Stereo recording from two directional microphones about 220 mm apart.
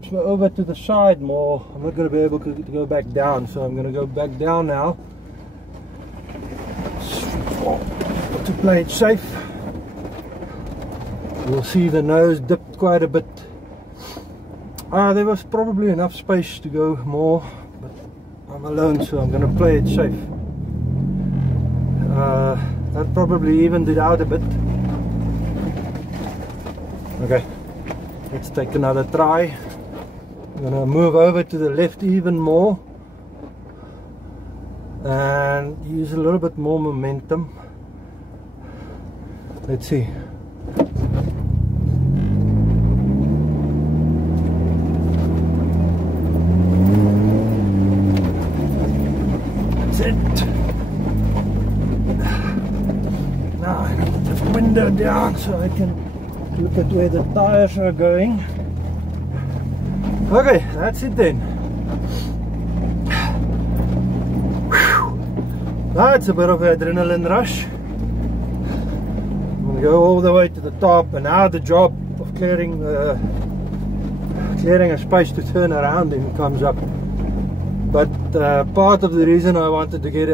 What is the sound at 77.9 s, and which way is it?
Speech, 15° right (ahead or behind).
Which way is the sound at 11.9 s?
5° right (ahead or behind).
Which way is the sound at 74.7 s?
15° right (ahead or behind).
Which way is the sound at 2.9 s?
20° right (ahead or behind).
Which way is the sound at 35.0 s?
10° right (ahead or behind).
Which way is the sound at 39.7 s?
Centre (ahead or behind).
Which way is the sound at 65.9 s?
10° right (ahead or behind).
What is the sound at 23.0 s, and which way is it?
Speech, 15° right (ahead or behind).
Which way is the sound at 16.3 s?
5° right (ahead or behind).